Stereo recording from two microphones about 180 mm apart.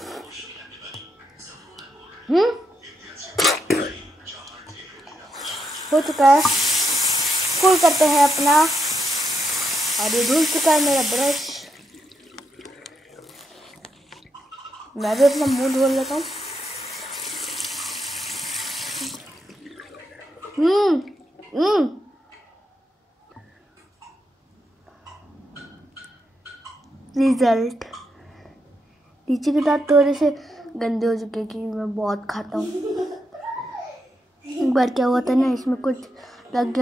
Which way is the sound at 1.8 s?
Centre (ahead or behind).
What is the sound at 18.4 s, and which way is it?
Water, centre (ahead or behind).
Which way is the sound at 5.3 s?
Centre (ahead or behind).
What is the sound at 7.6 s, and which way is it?
Speech, centre (ahead or behind).